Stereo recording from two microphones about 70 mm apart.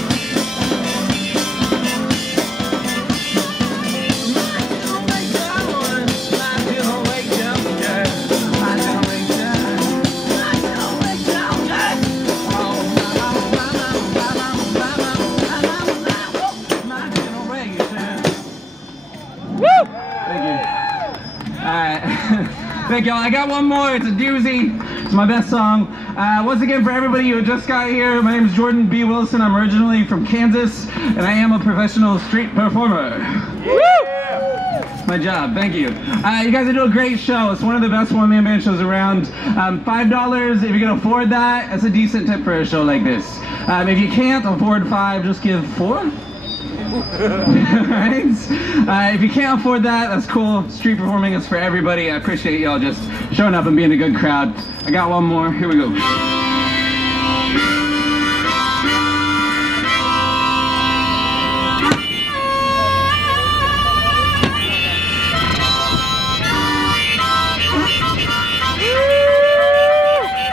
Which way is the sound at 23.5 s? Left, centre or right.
Centre.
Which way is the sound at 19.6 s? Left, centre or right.
Centre.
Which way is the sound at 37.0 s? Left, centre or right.
Centre.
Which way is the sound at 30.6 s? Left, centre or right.
Centre.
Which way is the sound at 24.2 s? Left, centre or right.
Centre.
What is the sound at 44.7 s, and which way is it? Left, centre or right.
A man's voice, left.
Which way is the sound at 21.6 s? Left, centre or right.
Left.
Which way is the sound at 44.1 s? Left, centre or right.
Centre.